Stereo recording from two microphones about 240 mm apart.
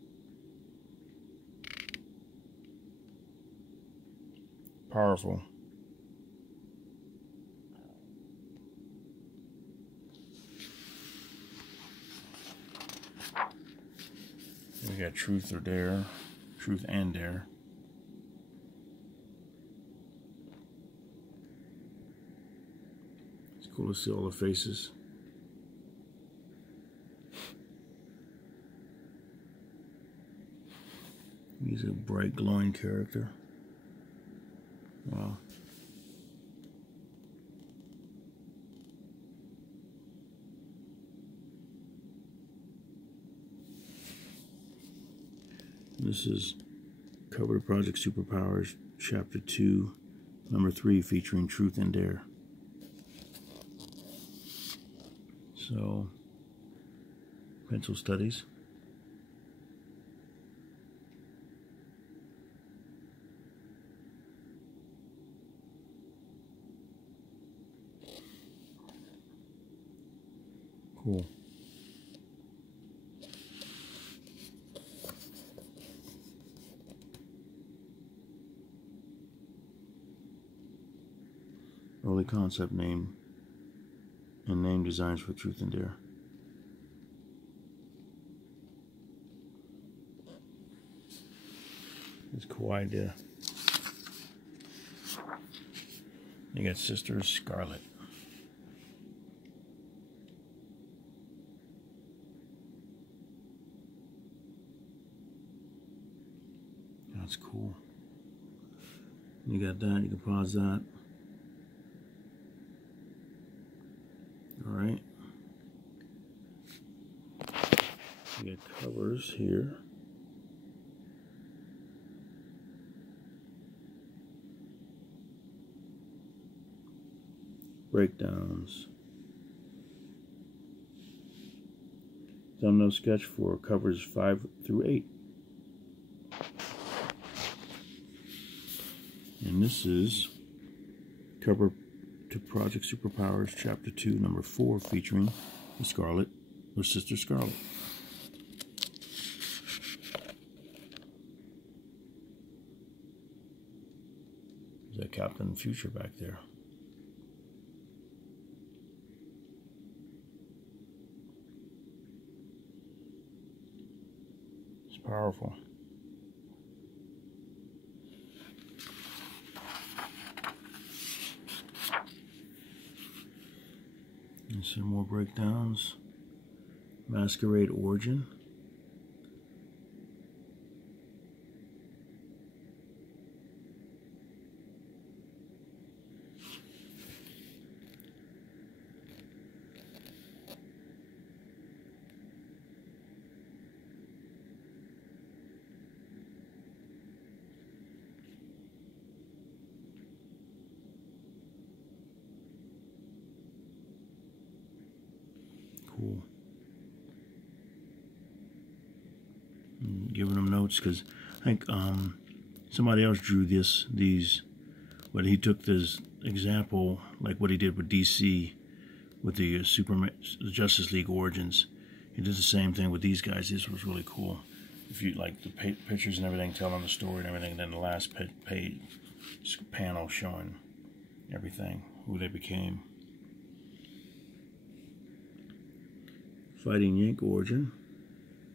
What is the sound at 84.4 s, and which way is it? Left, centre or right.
Speech, centre.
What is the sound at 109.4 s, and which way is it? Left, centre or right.
Speech, centre.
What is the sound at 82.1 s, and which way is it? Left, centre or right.
Speech, centre.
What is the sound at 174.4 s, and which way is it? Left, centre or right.
Speech, centre.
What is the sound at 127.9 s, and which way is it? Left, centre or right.
Speech, centre.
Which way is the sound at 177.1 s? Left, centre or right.
Centre.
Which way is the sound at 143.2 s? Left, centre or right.
Centre.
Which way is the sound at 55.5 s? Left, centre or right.
Centre.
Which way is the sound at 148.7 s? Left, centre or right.
Centre.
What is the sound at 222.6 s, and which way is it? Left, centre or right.
Speech, centre.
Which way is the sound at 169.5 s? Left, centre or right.
Centre.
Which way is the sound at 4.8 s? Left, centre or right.
Centre.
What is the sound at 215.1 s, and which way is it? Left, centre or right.
Speech, centre.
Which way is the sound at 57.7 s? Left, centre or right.
Centre.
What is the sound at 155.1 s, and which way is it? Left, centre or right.
Speech, centre.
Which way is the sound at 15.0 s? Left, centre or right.
Centre.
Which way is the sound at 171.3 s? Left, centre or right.
Left.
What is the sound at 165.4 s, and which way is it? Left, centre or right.
Speech, centre.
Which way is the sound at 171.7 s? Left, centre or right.
Centre.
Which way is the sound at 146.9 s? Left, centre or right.
Right.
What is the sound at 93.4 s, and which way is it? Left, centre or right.
Tearing, centre.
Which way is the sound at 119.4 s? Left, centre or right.
Centre.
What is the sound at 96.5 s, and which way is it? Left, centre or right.
Speech, centre.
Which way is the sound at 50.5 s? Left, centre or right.
Centre.